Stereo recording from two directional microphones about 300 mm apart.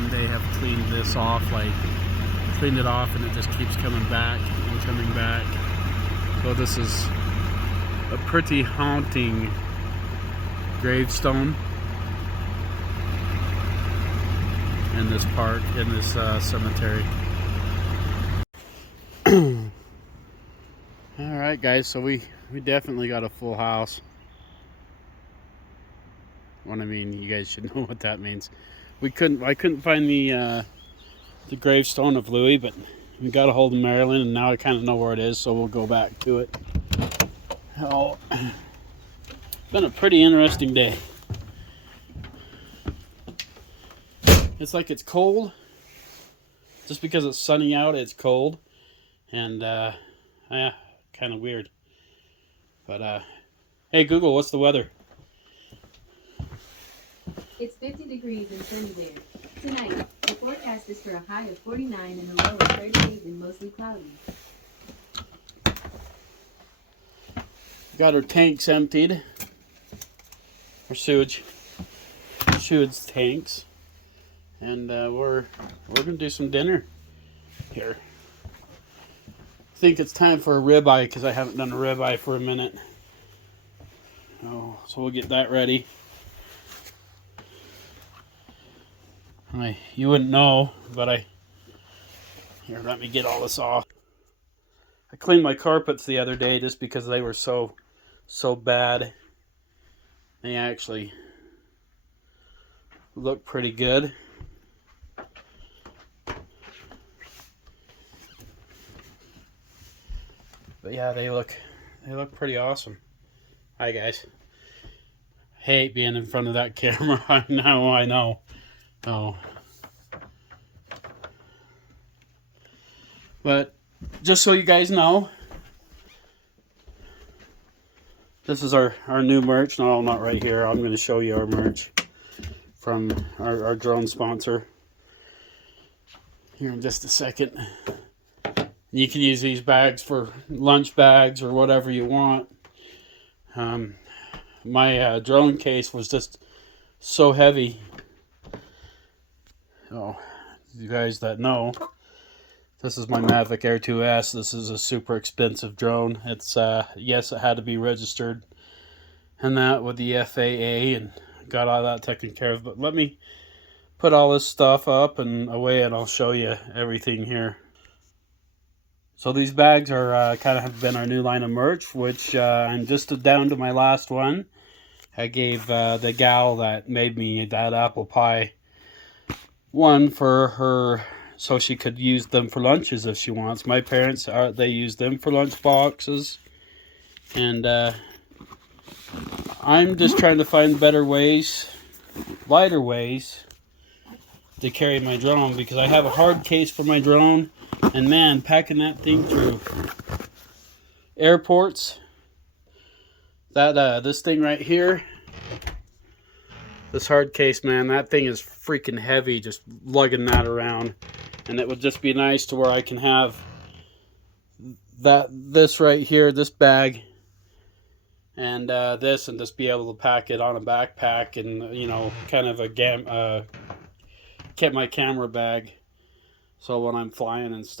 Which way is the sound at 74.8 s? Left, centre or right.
Right.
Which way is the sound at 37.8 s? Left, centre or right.
Centre.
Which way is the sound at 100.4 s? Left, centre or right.
Centre.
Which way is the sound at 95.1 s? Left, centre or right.
Centre.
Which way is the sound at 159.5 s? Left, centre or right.
Centre.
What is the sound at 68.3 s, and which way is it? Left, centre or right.
Speech, right.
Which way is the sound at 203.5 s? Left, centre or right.
Centre.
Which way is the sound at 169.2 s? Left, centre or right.
Centre.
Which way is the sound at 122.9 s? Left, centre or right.
Centre.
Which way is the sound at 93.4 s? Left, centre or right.
Centre.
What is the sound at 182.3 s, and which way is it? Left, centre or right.
Speech, centre.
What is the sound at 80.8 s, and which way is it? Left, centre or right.
Speech, right.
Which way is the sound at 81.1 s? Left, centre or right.
Centre.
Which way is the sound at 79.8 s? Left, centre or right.
Right.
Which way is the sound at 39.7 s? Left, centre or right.
Centre.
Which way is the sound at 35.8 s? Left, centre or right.
Right.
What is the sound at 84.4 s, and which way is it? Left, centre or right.
Speech, left.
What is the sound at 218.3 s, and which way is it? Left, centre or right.
Speech, centre.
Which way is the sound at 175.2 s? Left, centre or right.
Centre.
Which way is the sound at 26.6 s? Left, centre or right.
Centre.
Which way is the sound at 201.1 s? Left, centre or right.
Centre.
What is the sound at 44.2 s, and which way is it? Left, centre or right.
Speech, right.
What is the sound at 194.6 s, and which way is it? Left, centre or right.
Speech, right.